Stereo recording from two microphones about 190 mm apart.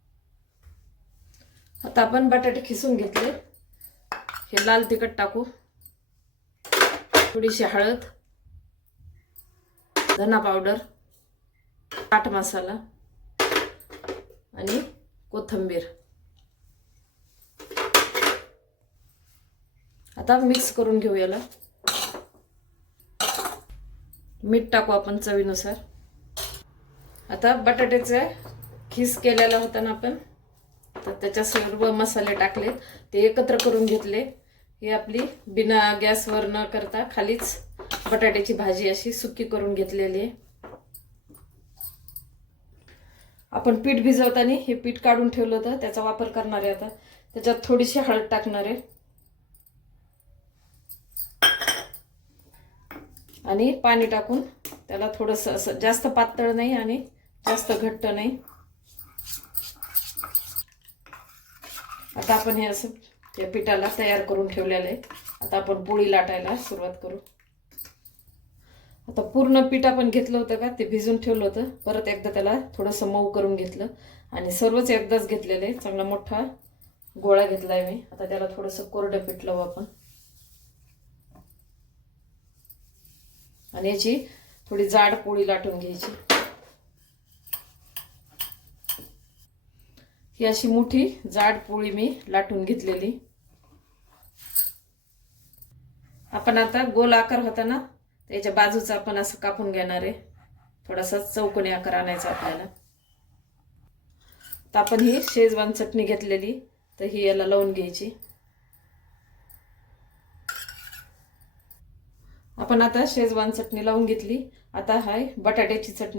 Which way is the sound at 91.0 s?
55° left (ahead or behind).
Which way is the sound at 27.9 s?
75° left (ahead or behind).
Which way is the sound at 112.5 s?
60° left (ahead or behind).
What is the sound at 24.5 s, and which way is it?
A woman's voice, 65° left (ahead or behind).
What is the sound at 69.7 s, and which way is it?
Speech, 50° left (ahead or behind).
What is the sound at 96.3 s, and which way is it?
A woman's voice, 50° left (ahead or behind).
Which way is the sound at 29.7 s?
65° left (ahead or behind).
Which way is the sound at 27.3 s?
65° left (ahead or behind).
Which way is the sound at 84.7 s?
50° left (ahead or behind).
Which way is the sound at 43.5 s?
45° left (ahead or behind).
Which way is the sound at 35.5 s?
60° left (ahead or behind).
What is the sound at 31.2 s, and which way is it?
A woman's voice, 60° left (ahead or behind).